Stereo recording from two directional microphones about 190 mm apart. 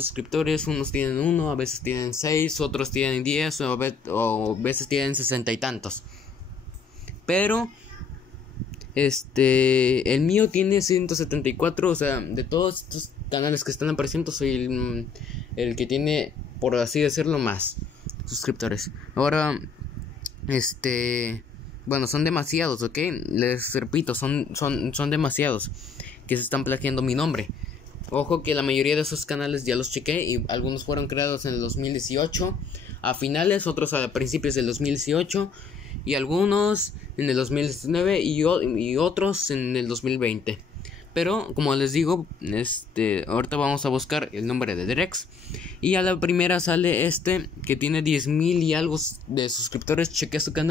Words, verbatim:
suscriptores, unos tienen uno, a veces tienen seis, otros tienen diez o a veces tienen sesenta y tantos. Pero este el mío tiene ciento setenta y cuatro, o sea, de todos estos canales que están apareciendo soy el, el que tiene, por así decirlo, más suscriptores. Ahora, este, bueno, son demasiados, ¿ok? Les repito, son, son, son demasiados que se están plagiando mi nombre. Ojo que la mayoría de esos canales ya los chequé y algunos fueron creados en el dos mil dieciocho a finales, otros a principios del dos mil dieciocho y algunos en el dos mil diecinueve y, y otros en el dos mil veinte. Pero como les digo, este, ahorita vamos a buscar el nombre de Drex y a la primera sale este que tiene diez mil y algo de suscriptores. Chequé su canal.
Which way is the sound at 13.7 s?
5° right (ahead or behind).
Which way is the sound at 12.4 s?
20° left (ahead or behind).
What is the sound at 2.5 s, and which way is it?
Speech, 5° left (ahead or behind).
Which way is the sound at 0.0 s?
5° right (ahead or behind).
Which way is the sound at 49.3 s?
25° left (ahead or behind).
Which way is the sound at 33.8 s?
10° left (ahead or behind).